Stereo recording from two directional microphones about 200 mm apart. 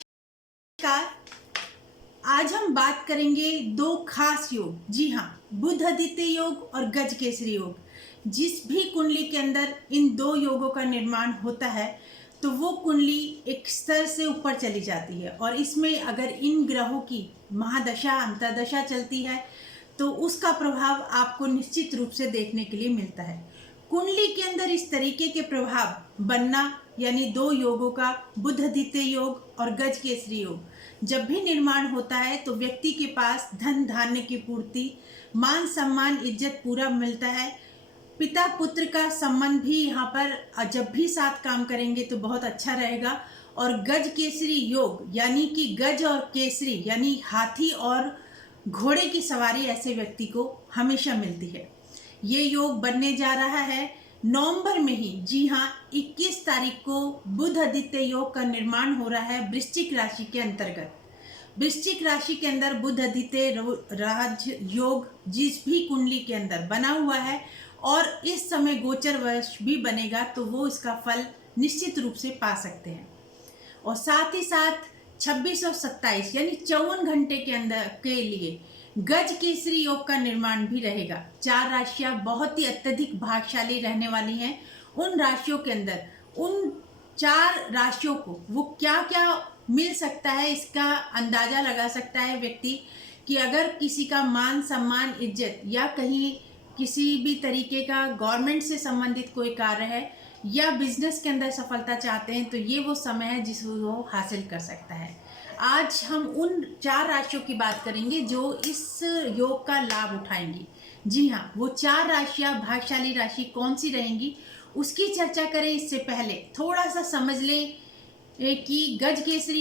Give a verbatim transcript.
नमस्कार, आज हम बात करेंगे दो खास योग। जी हाँ, बुध आदित्य योग और गज केसरी योग। जिस भी कुंडली के अंदर इन दो योगों का निर्माण होता है तो वो कुंडली एक स्तर से ऊपर चली जाती है, और इसमें अगर इन ग्रहों की महादशा अंतर्दशा चलती है तो उसका प्रभाव आपको निश्चित रूप से देखने के लिए मिलता है। कुंडली के अंदर इस तरीके के प्रभाव बनना, यानी दो योगों का बुध आदित्य योग और गज केसरी योग जब भी निर्माण होता है तो व्यक्ति के पास धन धान्य की पूर्ति, मान सम्मान इज्जत पूरा मिलता है। पिता पुत्र का संबंध भी यहाँ पर जब भी साथ काम करेंगे तो बहुत अच्छा रहेगा। और गज केसरी योग यानी कि गज और केसरी यानी हाथी और घोड़े की सवारी ऐसे व्यक्ति को हमेशा मिलती है। ये योग बनने जा रहा है नवंबर में ही। जी हाँ, इक्कीस तारीख को बुध आदित्य योग का निर्माण हो रहा है वृश्चिक राशि के अंतर्गत। वृश्चिक राशि के अंदर बुध आदित्य राज योग जिस भी कुंडली के अंदर बना हुआ है और इस समय गोचर वर्ष भी बनेगा तो वो इसका फल निश्चित रूप से पा सकते हैं। और साथ ही साथ छब्बीस और सत्ताईस यानी चौवन घंटे के अंदर के लिए गज केसरी योग का निर्माण भी रहेगा। चार राशियां बहुत ही अत्यधिक भाग्यशाली रहने वाली हैं। उन राशियों के अंदर उन चार राशियों को वो क्या क्या मिल सकता है इसका अंदाज़ा लगा सकता है व्यक्ति कि अगर किसी का मान सम्मान इज्जत या कहीं किसी भी तरीके का गवर्नमेंट से संबंधित कोई कार्य है या बिजनेस के अंदर सफलता चाहते हैं तो ये वो समय है जिसको वो हासिल कर सकता है। आज हम उन चार राशियों की बात करेंगे जो इस योग का लाभ उठाएंगी। जी हाँ, वो चार राशियाँ भाग्यशाली राशि कौन सी रहेंगी उसकी चर्चा करें। इससे पहले थोड़ा सा समझ लें कि गज केसरी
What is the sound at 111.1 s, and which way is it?
A woman's voice, 15° right (ahead or behind).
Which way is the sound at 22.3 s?
15° right (ahead or behind).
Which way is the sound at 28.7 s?
15° right (ahead or behind).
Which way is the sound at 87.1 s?
15° right (ahead or behind).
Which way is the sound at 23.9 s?
15° right (ahead or behind).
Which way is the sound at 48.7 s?
15° right (ahead or behind).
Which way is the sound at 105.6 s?
15° right (ahead or behind).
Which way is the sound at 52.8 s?
15° right (ahead or behind).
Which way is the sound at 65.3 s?
15° right (ahead or behind).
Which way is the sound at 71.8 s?
15° right (ahead or behind).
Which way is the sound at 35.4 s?
15° right (ahead or behind).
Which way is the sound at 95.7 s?
15° right (ahead or behind).